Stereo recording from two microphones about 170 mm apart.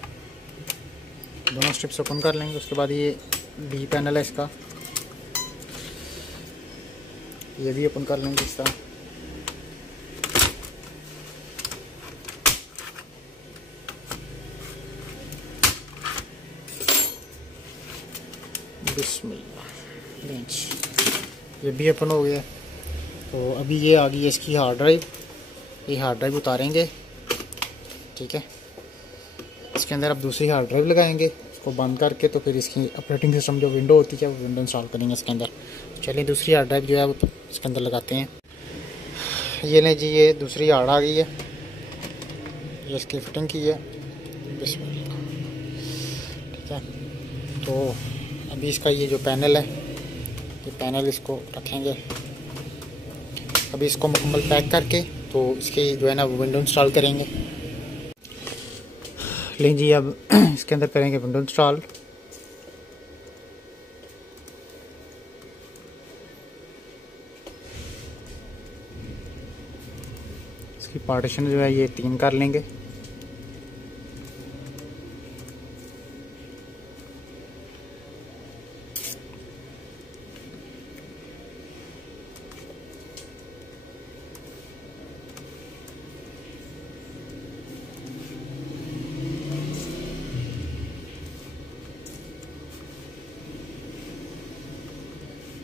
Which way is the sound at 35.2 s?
30° left (ahead or behind).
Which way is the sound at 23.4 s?
45° left (ahead or behind).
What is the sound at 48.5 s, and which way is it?
A man's voice, 45° left (ahead or behind).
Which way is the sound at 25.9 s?
25° left (ahead or behind).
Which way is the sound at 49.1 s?
20° left (ahead or behind).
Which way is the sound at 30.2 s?
40° left (ahead or behind).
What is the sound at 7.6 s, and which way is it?
Speech, 20° left (ahead or behind).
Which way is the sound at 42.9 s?
15° left (ahead or behind).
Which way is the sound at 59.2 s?
15° left (ahead or behind).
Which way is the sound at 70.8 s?
15° left (ahead or behind).